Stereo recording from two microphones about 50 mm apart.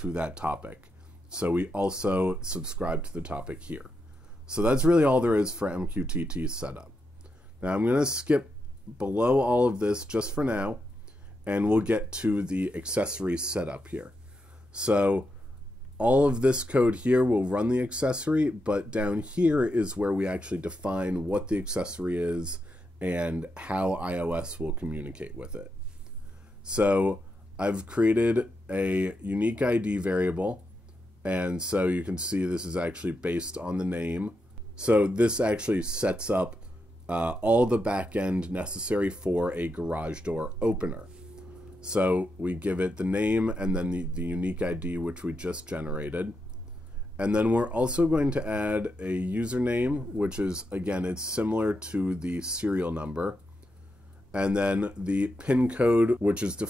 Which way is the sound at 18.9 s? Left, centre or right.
Right.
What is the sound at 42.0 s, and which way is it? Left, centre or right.
Speech, right.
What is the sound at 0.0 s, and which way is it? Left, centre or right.
Speech, right.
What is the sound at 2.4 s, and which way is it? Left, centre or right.
Speech, centre.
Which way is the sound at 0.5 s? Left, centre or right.
Right.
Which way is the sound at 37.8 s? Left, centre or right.
Right.